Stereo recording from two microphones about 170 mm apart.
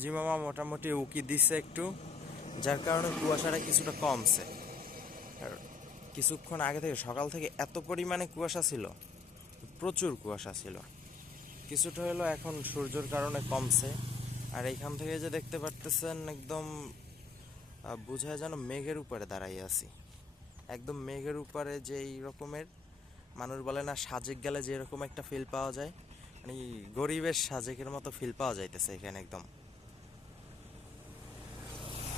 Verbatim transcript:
জি মামা মোটামুটি উকি দিচ্ছে একটু, যার কারণে কুয়াশাটা কিছুটা কমছে। কিছুক্ষণ আগে থেকে সকাল থেকে এত পরিমাণে কুয়াশা ছিল, প্রচুর কুয়াশা ছিল, কিছুটা হলো এখন সূর্যের কারণে কমছে। আর এইখান থেকে যে দেখতে পারতেছেন একদম বোঝায় যেন মেঘের উপরে দাঁড়াইয়ে আছি, একদম মেঘের উপরে যে এই রকমের মানুষ বলে না সাজেক গেলে যে এরকম একটা ফিল পাওয়া যায়, মানে গরিবের সাজেকের মতো ফিল পাওয়া যাইতেছে এখানে একদম।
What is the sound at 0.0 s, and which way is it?
Speech, 10° right (ahead or behind).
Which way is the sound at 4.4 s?
60° right (ahead or behind).